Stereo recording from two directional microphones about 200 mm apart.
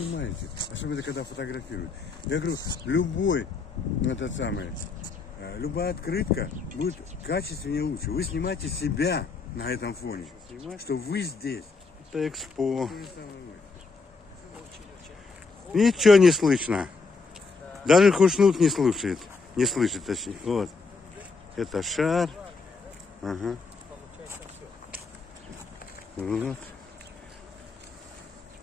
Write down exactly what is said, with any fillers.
Понимаете? Особенно, когда фотографируют. Я говорю, любой, этот самый, любая открытка будет качественнее лучше. Вы снимаете себя на этом фоне, что вы здесь. Это экспо. Ничего не слышно. Даже Хушнут не слушает. Не слышит, точнее. Вот. Это шар. Ага. Вот.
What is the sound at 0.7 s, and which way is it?
Speech, 65° left (ahead or behind).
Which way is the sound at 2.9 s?
70° left (ahead or behind).